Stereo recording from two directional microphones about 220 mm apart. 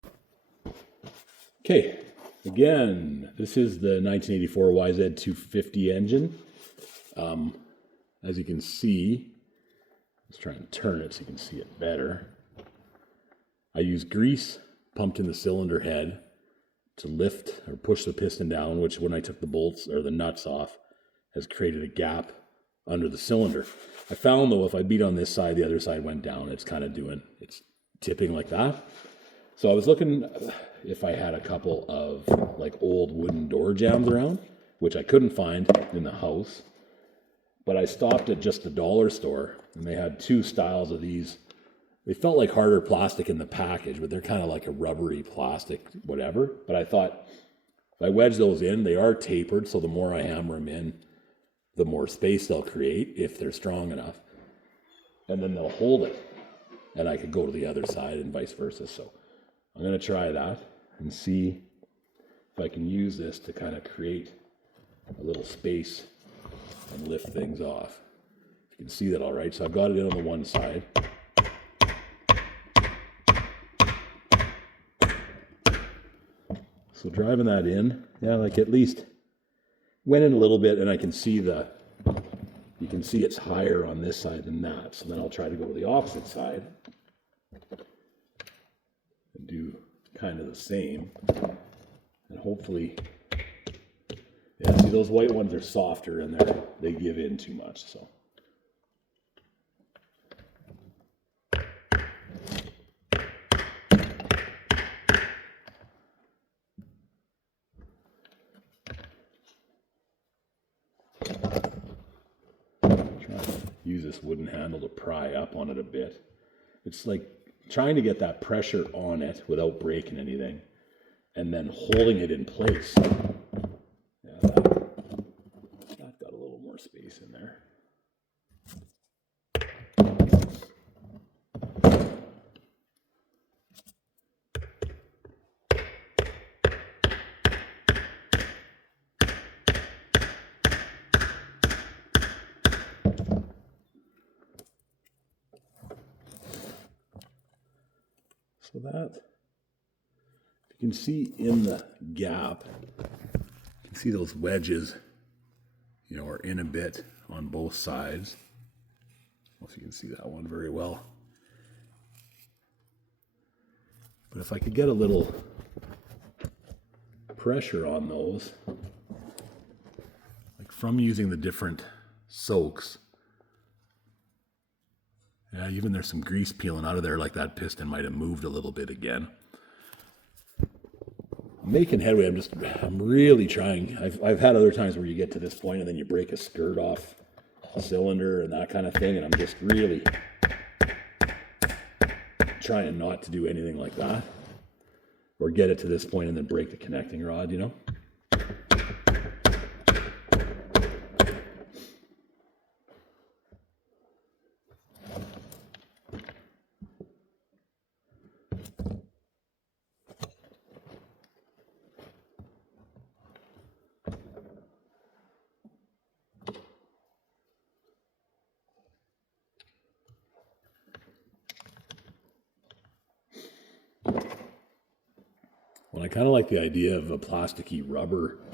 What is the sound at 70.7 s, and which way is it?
Chopping, 20° left (ahead or behind).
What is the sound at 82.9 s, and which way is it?
Speech, 25° left (ahead or behind).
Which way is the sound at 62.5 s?
25° left (ahead or behind).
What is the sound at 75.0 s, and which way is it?
Thump, 20° left (ahead or behind).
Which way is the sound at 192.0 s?
30° left (ahead or behind).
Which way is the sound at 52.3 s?
20° left (ahead or behind).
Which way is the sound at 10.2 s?
25° left (ahead or behind).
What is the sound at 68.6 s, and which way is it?
Speech, 20° left (ahead or behind).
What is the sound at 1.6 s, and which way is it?
Speech, 20° left (ahead or behind).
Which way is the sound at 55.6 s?
20° left (ahead or behind).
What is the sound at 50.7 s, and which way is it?
Speech, 20° left (ahead or behind).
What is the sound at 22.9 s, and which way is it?
Speech, 20° left (ahead or behind).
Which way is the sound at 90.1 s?
25° left (ahead or behind).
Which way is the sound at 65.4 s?
25° left (ahead or behind).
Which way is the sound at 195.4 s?
35° left (ahead or behind).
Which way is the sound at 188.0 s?
40° left (ahead or behind).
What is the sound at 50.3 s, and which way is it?
A man's voice, 35° left (ahead or behind).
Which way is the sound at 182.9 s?
30° left (ahead or behind).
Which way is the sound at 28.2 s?
35° left (ahead or behind).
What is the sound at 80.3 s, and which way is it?
A man's voice, 30° left (ahead or behind).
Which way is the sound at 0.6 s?
10° left (ahead or behind).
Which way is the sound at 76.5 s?
25° left (ahead or behind).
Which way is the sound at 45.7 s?
25° left (ahead or behind).